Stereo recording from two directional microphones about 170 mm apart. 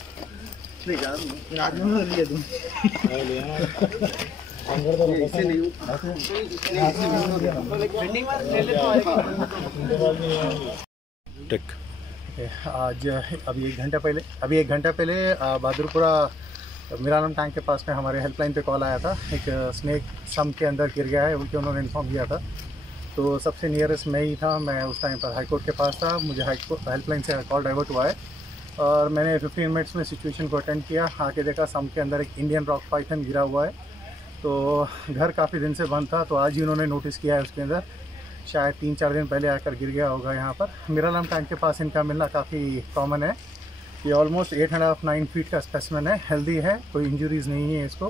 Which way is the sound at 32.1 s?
25° right (ahead or behind).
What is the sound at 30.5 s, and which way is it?
Speech, 20° right (ahead or behind).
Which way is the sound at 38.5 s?
25° right (ahead or behind).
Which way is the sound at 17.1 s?
25° right (ahead or behind).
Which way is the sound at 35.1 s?
25° right (ahead or behind).